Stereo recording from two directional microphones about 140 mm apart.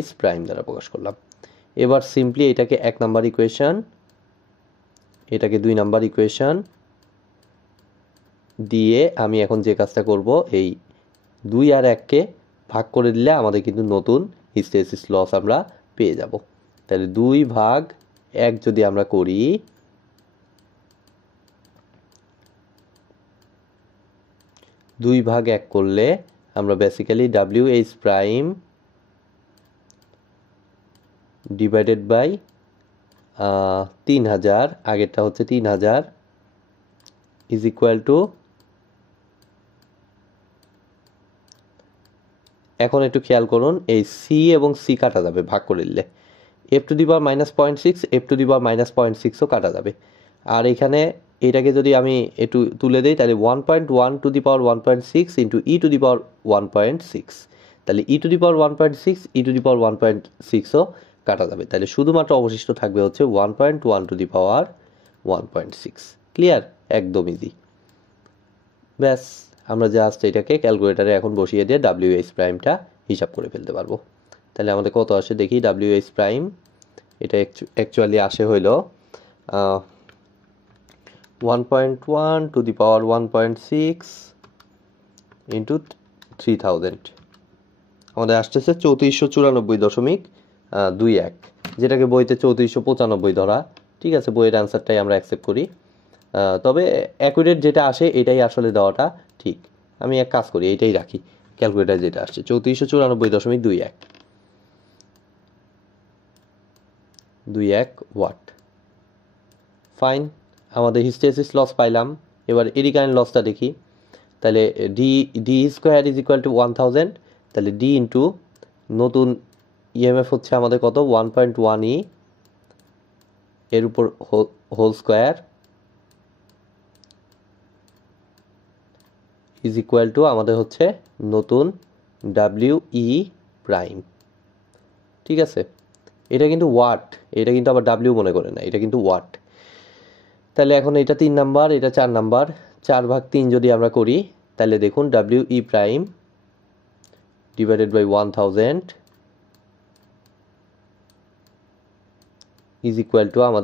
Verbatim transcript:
Prime দ্বারা প্রকাশ করলাম। এবার সিম্পলি এটাকে এক নাম্বার ইকুয়েশন, এটাকে দুই নাম্বার ইকুয়েশন দিয়ে আমি এখন যে কাজটা করব, এই দুই আর এককে ভাগ করে দিলে আমাদের কিন্তু নতুন হিস্টেরেসিস লস আমরা পেয়ে যাব। তাহলে দুই ভাগ এক যদি আমরা করি, দুই ভাগ এক করলে আমরা basically W H prime divided by তিন হাজার, আগেরটা হচ্ছে তিন হাজার, ইজ ইকুয়াল টু, এখন একটু খেয়াল করুন এই সি এবং সি কাটা যাবে ভাগ করে দিলে, F to the power minus point six F to the power minus point সিক্সও কাটা যাবে। আর এখানে এটাকে যদি আমি একটু তুলে দিই তাহলে one point one to the power one point six into E to the power one point six, তাহলে ই to the power one point six E to the power one point সিক্সও কাটা যাবে। তাহলে শুধুমাত্র অবশিষ্ট থাকবে হচ্ছে one point one to the power one point six. Clear? একদম easy. ব্যাস আমরা জাস্ট এটাকে ক্যালকুলেটারে এখন বসিয়ে দিয়ে ডাব্লিউ এইচ প্রাইমটা হিসাব করে ফেলতে পারবো। তাহলে আমাদের কত আসে দেখি, ডাব্লিউ এইচ প্রাইম এটা অ্যাকচুয়ালি আসে হইল one point one to the power one point six into three thousand, আমাদের আসতেছে চৌত্রিশশো চুরানব্বই দশমিক দুই এক, যেটাকে বইতে চৌত্রিশশো পঁচানব্বই ধরা। ঠিক আছে, বইয়ের অ্যান্সারটাই আমরা অ্যাকসেপ্ট করি, তবে অ্যাকুরেট যেটা আসে এটাই আসলে দেওয়াটা ঠিক। আমি এক কাজ করি, এইটাই রাখি, ক্যালকুলেটার যেটা আসছে চৌত্রিশশো চুরানব্বই দশমিক দুই এক দুই এক ওয়াট। ফাইন, আমাদের হিস্টেরেসিস লস পাইলাম। এবার এডি কারেন্ট লসটা দেখি। তাহলে D D square is equal to one thousand, তাহলে ডি ইন্টু নতুন ইএমএফ হচ্ছে আমাদের কত, ওয়ান পয়েন্ট ওয়ান ই এর উপর whole square is equal to আমাদের হচ্ছে নতুন ডাব্লিউ ই প্রাইম। ঠিক আছে, এটা কিন্তু ওয়াট, এটা কিন্তু আবার ডাব্লিউ মনে করে না, এটা কিন্তু ওয়াট। তাহলে এখন এটা তিন নাম্বার, এটা চার নাম্বার, চার ভাগ তিন যদি আমরা করি তাহলে দেখুন W E prime divided by one thousand is equal to আমাদের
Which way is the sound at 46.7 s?
35° left (ahead or behind).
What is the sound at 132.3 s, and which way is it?
Speech, 35° left (ahead or behind).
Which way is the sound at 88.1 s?
25° left (ahead or behind).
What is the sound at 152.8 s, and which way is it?
Speech, 35° left (ahead or behind).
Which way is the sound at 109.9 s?
40° left (ahead or behind).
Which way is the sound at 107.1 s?
35° left (ahead or behind).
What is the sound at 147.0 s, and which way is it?
Clicking, 35° left (ahead or behind).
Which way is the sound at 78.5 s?
15° left (ahead or behind).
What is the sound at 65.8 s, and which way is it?
Speech, 45° left (ahead or behind).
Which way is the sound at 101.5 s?
25° left (ahead or behind).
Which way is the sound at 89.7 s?
20° left (ahead or behind).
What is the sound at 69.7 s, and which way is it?
Speech, 40° left (ahead or behind).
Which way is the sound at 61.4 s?
50° left (ahead or behind).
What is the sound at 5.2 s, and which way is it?
Speech, 40° left (ahead or behind).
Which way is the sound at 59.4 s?
50° left (ahead or behind).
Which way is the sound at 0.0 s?
40° left (ahead or behind).